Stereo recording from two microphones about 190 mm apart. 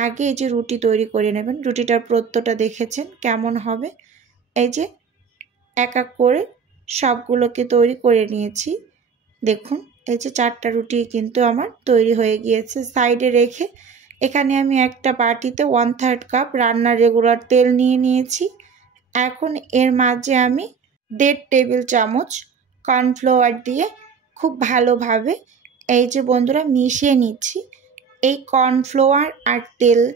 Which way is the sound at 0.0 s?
40° right (ahead or behind).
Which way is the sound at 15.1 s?
40° right (ahead or behind).